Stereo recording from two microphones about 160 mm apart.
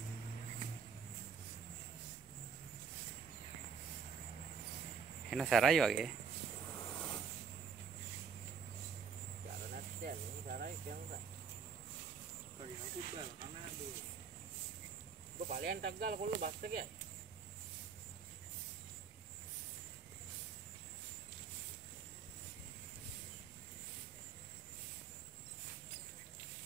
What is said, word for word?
එන සරයි වගේ. ගාන නැත්නම් සරයි කියනවා. පොඩි හකුත් ගාලා කන්නක් දුවනවා. ඔබ ඵලයන් ටක් ගාලා කොල්ල බස් එකේ.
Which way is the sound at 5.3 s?
Centre (ahead or behind).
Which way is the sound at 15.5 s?
75° right (ahead or behind).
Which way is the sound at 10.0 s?
60° right (ahead or behind).